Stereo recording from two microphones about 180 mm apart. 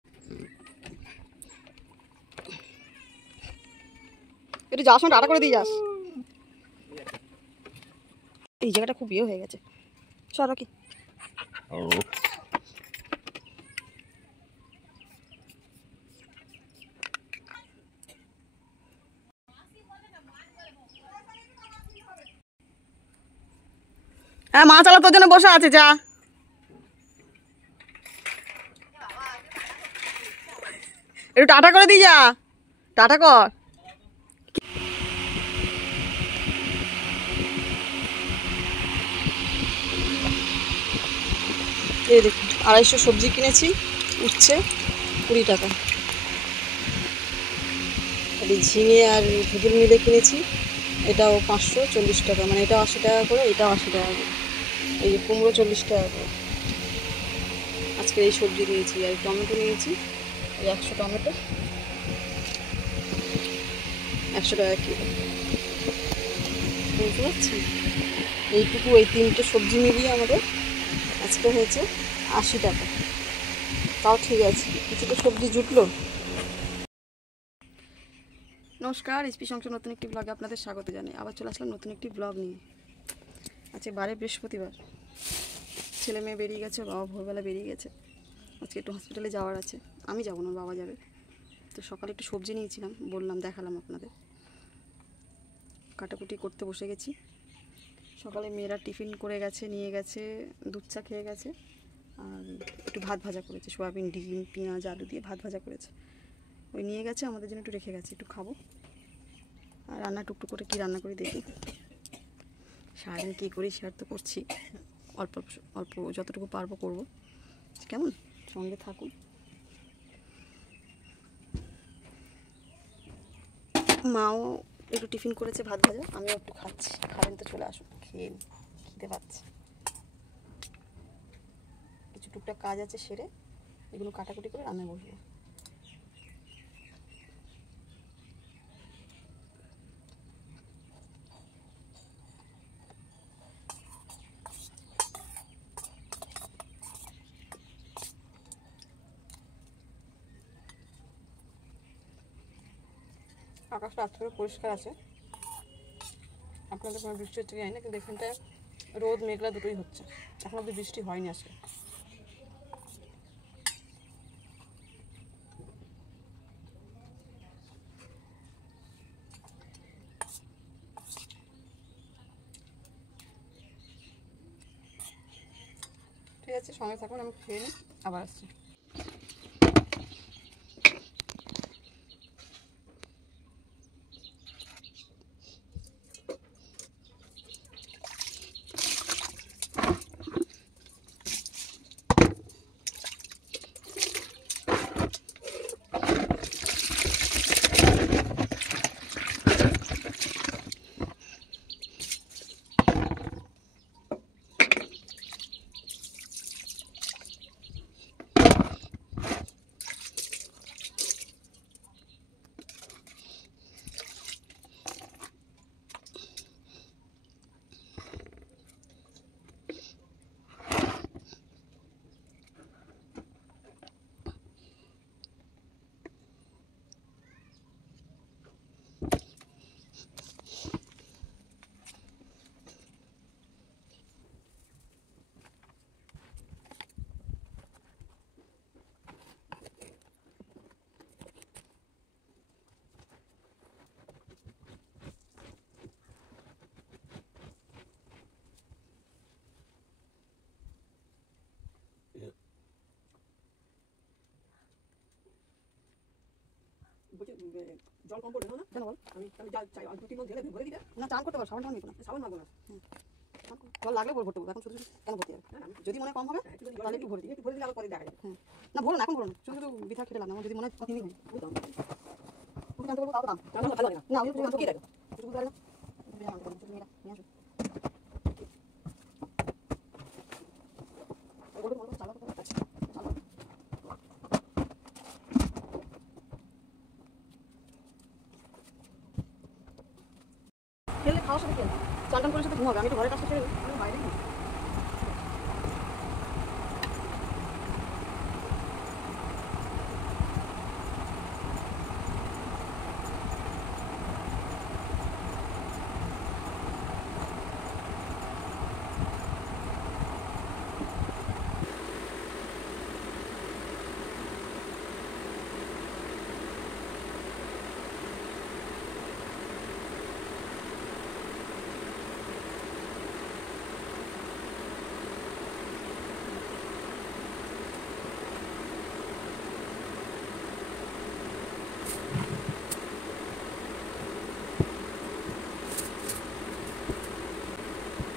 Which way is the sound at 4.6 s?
20° right (ahead or behind).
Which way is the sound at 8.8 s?
20° right (ahead or behind).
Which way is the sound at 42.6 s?
15° left (ahead or behind).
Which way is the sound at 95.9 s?
Centre (ahead or behind).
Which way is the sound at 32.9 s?
20° right (ahead or behind).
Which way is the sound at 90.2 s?
Centre (ahead or behind).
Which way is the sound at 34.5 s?
15° right (ahead or behind).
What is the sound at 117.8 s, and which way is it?
Speech, centre (ahead or behind).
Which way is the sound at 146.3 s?
5° right (ahead or behind).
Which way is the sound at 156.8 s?
5° right (ahead or behind).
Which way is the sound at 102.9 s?
5° right (ahead or behind).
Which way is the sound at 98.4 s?
15° right (ahead or behind).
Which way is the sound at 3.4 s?
15° right (ahead or behind).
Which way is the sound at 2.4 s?
20° right (ahead or behind).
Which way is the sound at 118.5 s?
20° right (ahead or behind).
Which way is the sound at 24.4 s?
10° right (ahead or behind).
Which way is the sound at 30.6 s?
10° right (ahead or behind).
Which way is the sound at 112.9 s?
5° right (ahead or behind).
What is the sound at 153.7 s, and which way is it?
Speech, 5° right (ahead or behind).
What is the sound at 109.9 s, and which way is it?
Speech, 10° right (ahead or behind).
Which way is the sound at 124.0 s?
10° right (ahead or behind).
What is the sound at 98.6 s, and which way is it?
Speech, centre (ahead or behind).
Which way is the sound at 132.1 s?
Centre (ahead or behind).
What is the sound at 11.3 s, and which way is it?
Pant, 10° right (ahead or behind).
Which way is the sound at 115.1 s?
5° left (ahead or behind).